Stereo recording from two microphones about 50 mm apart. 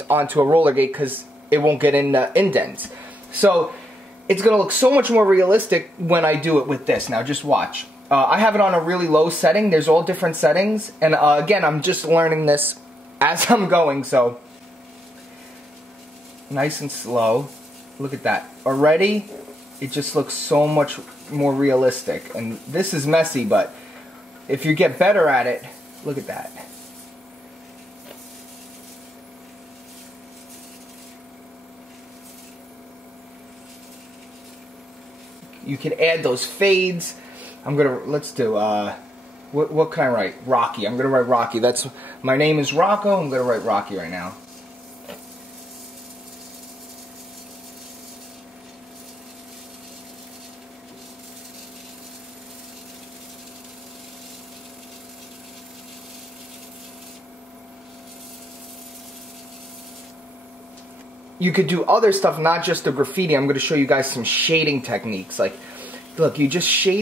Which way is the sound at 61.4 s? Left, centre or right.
Right.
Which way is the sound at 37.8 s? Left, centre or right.
Centre.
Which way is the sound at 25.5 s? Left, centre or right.
Centre.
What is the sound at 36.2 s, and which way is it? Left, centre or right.
Speech, right.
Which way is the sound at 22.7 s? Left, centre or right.
Right.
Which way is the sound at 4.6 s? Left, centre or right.
Right.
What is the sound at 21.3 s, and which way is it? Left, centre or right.
Speech, centre.